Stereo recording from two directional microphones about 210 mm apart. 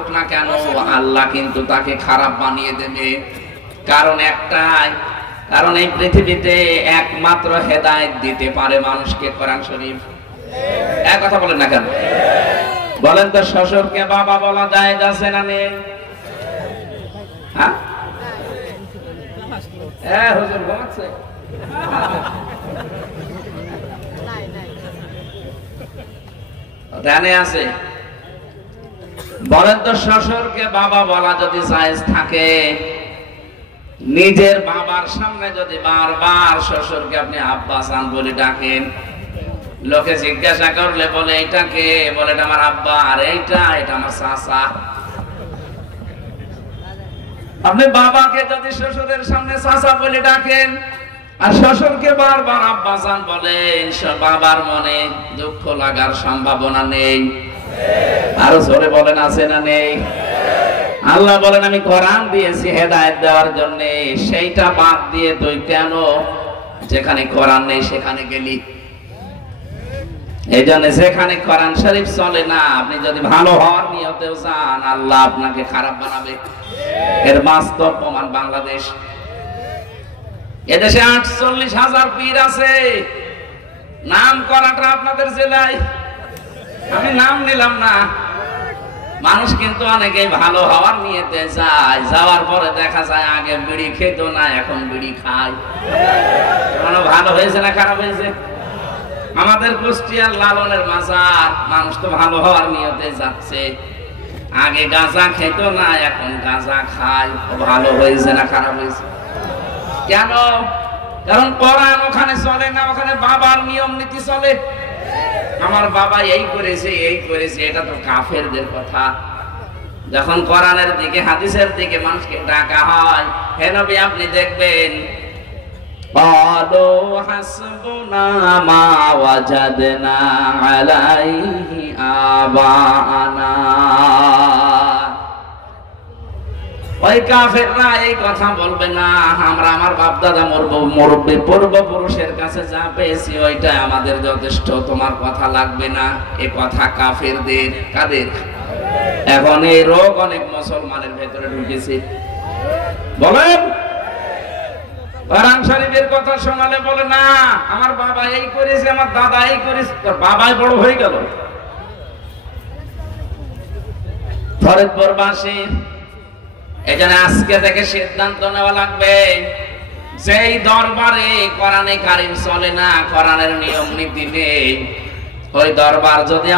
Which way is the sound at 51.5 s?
35° left (ahead or behind).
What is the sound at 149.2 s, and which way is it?
A man's voice, 40° left (ahead or behind).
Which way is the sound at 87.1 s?
35° left (ahead or behind).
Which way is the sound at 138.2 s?
35° left (ahead or behind).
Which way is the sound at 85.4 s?
35° left (ahead or behind).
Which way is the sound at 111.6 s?
35° left (ahead or behind).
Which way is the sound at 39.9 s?
35° left (ahead or behind).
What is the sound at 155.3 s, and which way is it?
Speech, 35° left (ahead or behind).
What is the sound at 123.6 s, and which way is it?
A man's voice, 35° left (ahead or behind).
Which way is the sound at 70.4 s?
35° left (ahead or behind).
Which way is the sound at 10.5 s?
35° right (ahead or behind).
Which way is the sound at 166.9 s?
35° left (ahead or behind).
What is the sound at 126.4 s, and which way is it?
A man's voice, 35° left (ahead or behind).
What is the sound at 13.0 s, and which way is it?
A man's voice, 35° left (ahead or behind).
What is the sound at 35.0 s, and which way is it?
A man's voice, 35° left (ahead or behind).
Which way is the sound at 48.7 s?
35° left (ahead or behind).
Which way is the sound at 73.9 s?
35° left (ahead or behind).